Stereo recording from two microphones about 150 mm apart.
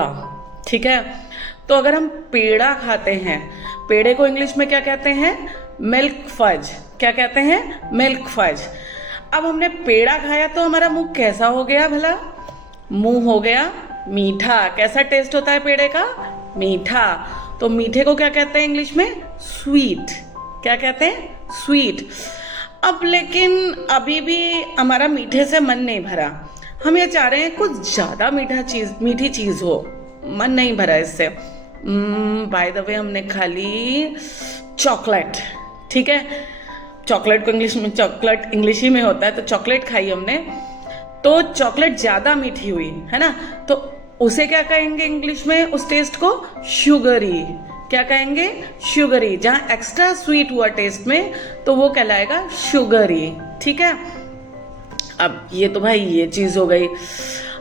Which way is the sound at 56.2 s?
20° left (ahead or behind).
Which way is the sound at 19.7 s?
20° left (ahead or behind).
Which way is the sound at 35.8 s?
20° left (ahead or behind).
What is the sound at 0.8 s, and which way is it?
A woman's voice, 20° left (ahead or behind).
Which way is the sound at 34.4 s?
20° left (ahead or behind).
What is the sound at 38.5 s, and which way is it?
A woman's voice, 20° left (ahead or behind).